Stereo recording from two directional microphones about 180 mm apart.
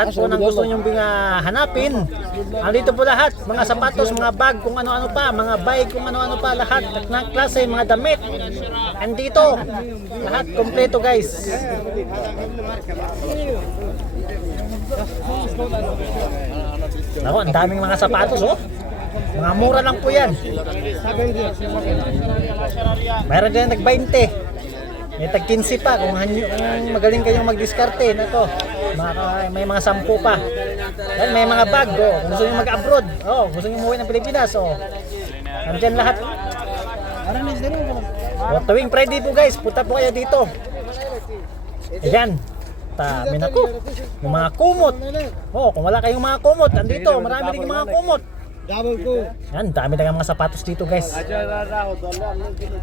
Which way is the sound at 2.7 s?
5° left (ahead or behind).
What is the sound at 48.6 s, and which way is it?
Speech, 40° left (ahead or behind).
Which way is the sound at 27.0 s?
10° left (ahead or behind).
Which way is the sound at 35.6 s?
10° left (ahead or behind).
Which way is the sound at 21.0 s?
40° left (ahead or behind).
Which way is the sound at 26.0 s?
25° left (ahead or behind).